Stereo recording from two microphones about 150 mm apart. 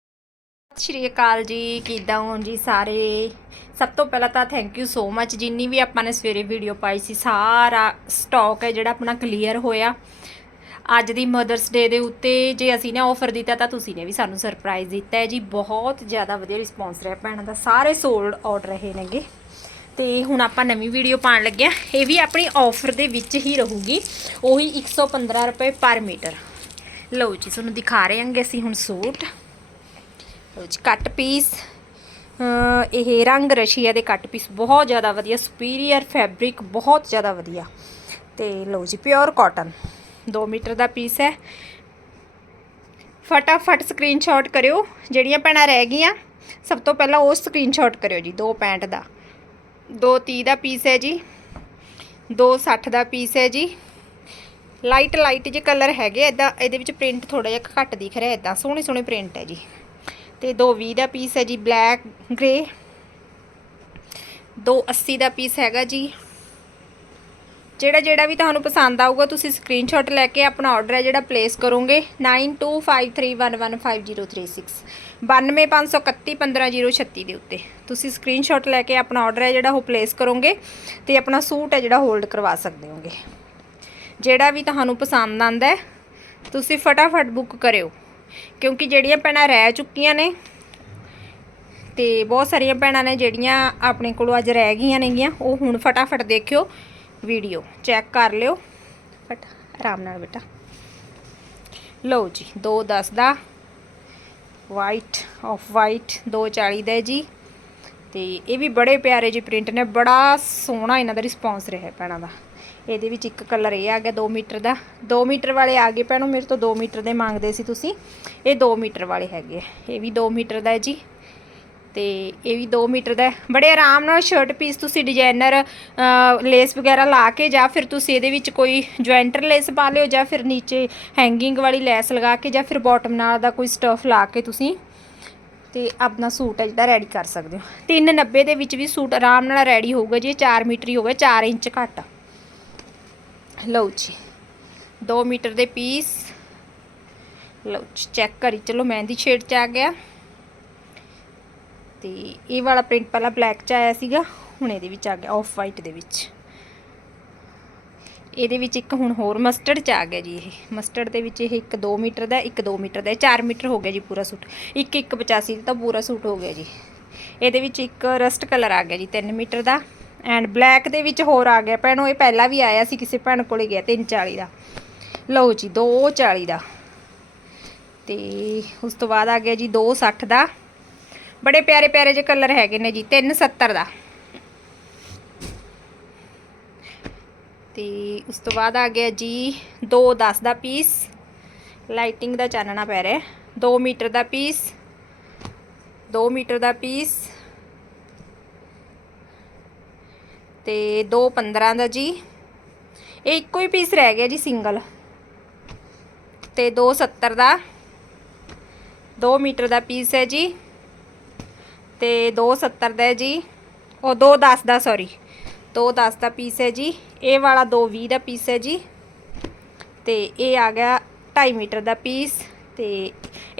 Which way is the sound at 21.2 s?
5° right (ahead or behind).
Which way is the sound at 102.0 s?
10° right (ahead or behind).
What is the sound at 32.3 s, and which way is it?
A woman's voice, 15° right (ahead or behind).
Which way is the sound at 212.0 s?
10° right (ahead or behind).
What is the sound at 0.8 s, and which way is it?
A woman's voice, 5° right (ahead or behind).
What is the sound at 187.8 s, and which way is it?
A woman's voice, 5° right (ahead or behind).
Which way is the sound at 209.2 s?
10° right (ahead or behind).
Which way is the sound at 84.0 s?
10° right (ahead or behind).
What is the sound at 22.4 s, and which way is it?
Frying, 10° right (ahead or behind).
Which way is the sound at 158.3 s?
15° right (ahead or behind).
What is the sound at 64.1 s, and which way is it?
A woman's voice, 15° right (ahead or behind).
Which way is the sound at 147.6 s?
15° right (ahead or behind).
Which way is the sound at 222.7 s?
15° right (ahead or behind).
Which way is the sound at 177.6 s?
20° right (ahead or behind).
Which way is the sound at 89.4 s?
10° right (ahead or behind).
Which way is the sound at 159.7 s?
Centre (ahead or behind).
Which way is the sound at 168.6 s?
Centre (ahead or behind).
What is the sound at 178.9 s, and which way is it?
A woman's voice, 20° right (ahead or behind).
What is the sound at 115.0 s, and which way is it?
Speech, 20° right (ahead or behind).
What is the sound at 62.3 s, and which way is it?
Speech, 15° right (ahead or behind).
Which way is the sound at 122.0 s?
5° right (ahead or behind).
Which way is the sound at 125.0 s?
Centre (ahead or behind).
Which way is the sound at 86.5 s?
15° right (ahead or behind).